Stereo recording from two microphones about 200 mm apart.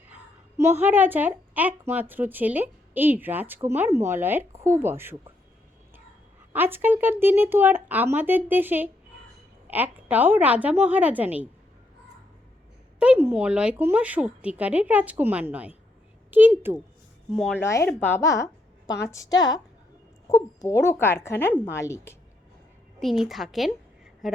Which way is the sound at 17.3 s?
5° left (ahead or behind).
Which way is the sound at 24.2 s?
Centre (ahead or behind).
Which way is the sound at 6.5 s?
10° right (ahead or behind).